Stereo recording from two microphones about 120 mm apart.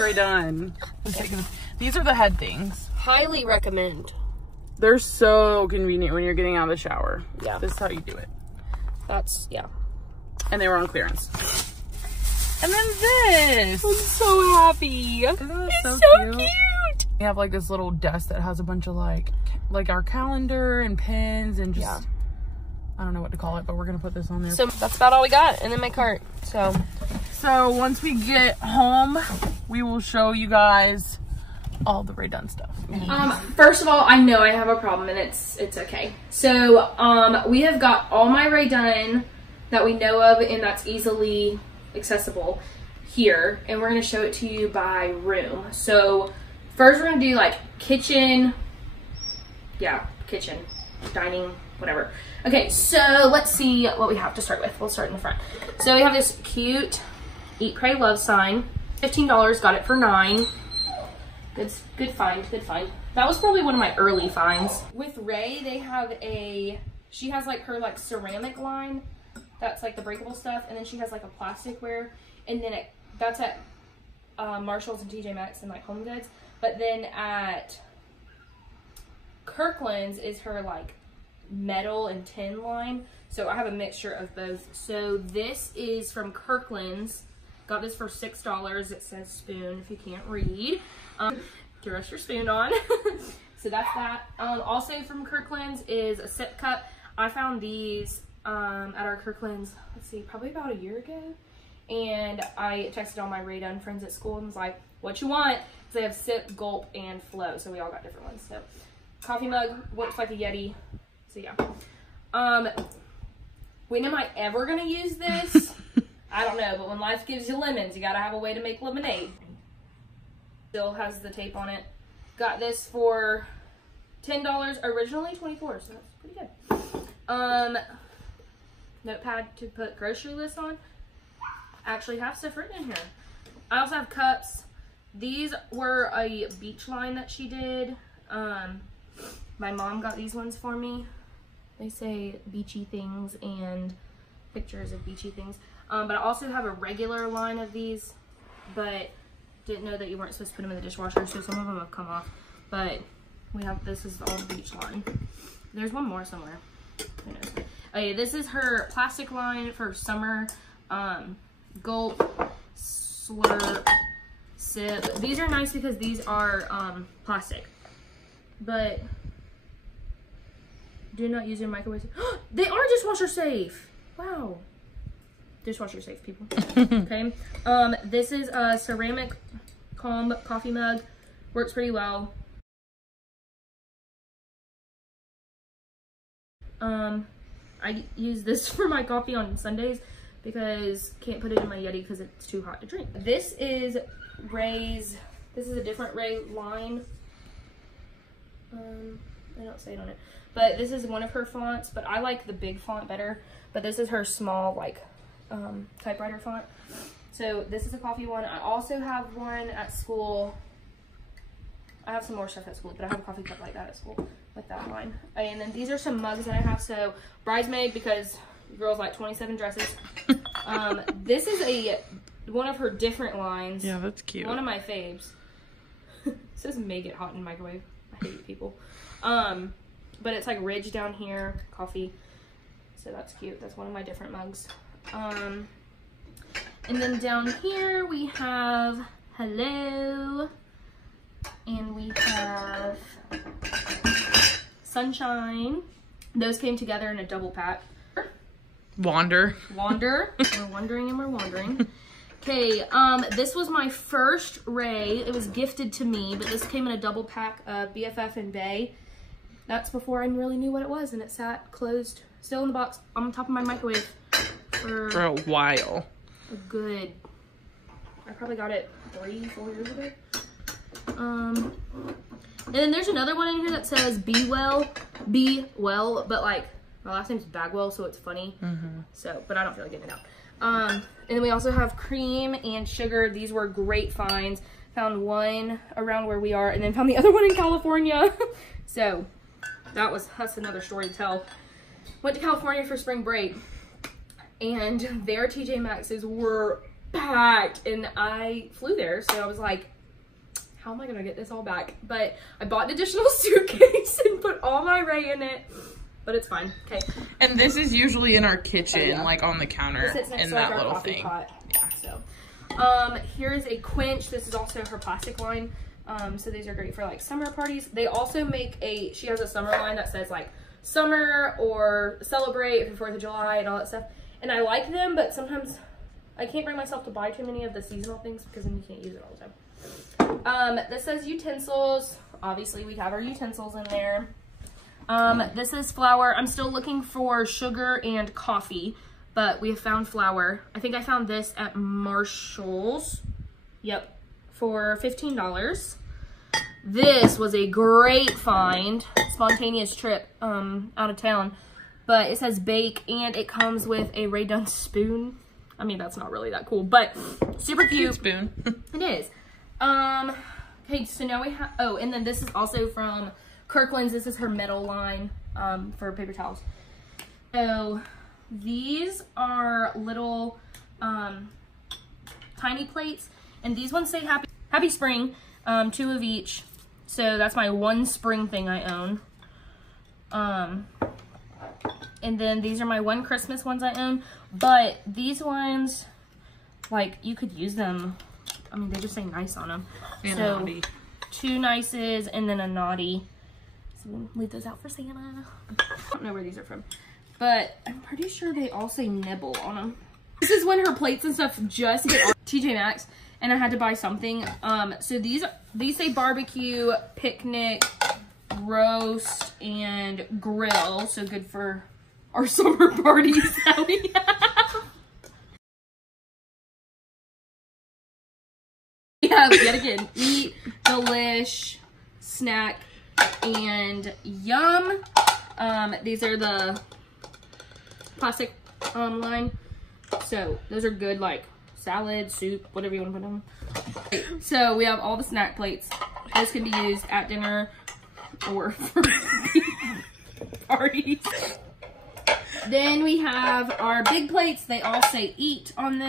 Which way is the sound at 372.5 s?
Centre (ahead or behind).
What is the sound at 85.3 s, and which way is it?
A woman's voice, 5° right (ahead or behind).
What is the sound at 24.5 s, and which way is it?
Speech, 10° right (ahead or behind).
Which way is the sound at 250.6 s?
5° left (ahead or behind).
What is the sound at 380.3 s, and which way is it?
Speech, centre (ahead or behind).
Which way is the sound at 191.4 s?
5° right (ahead or behind).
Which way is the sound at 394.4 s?
15° right (ahead or behind).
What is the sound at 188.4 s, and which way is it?
A woman's voice, 5° right (ahead or behind).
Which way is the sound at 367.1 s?
10° left (ahead or behind).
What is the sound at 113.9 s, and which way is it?
A woman's voice, 15° right (ahead or behind).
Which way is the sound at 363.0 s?
35° left (ahead or behind).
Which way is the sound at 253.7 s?
10° left (ahead or behind).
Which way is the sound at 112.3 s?
15° right (ahead or behind).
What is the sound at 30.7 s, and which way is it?
Speech, 35° left (ahead or behind).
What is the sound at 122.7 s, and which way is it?
A woman's voice, 10° right (ahead or behind).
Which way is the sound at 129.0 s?
10° right (ahead or behind).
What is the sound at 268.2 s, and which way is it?
Speech, centre (ahead or behind).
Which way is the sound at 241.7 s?
Centre (ahead or behind).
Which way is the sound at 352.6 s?
15° right (ahead or behind).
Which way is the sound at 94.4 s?
20° right (ahead or behind).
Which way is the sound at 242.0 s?
10° left (ahead or behind).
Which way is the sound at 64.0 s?
Centre (ahead or behind).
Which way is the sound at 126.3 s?
10° right (ahead or behind).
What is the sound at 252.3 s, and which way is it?
Speech, 5° left (ahead or behind).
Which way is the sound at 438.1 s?
10° right (ahead or behind).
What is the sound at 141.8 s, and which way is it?
Speech, centre (ahead or behind).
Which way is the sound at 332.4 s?
20° right (ahead or behind).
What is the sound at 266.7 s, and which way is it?
Speech, 5° left (ahead or behind).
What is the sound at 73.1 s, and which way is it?
A woman's voice, centre (ahead or behind).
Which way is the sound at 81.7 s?
10° right (ahead or behind).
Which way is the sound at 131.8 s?
5° right (ahead or behind).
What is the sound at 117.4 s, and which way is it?
A woman's voice, 15° right (ahead or behind).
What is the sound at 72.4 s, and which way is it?
A woman's voice, 10° right (ahead or behind).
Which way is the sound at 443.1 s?
10° right (ahead or behind).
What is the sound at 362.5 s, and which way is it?
A woman's voice, 20° left (ahead or behind).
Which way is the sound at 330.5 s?
15° right (ahead or behind).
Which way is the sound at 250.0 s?
5° right (ahead or behind).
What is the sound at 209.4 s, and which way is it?
A woman's voice, 5° right (ahead or behind).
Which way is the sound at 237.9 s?
10° right (ahead or behind).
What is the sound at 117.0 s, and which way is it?
A woman's voice, 15° right (ahead or behind).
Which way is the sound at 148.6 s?
Centre (ahead or behind).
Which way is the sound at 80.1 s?
15° right (ahead or behind).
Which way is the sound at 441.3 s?
15° right (ahead or behind).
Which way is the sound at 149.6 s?
10° right (ahead or behind).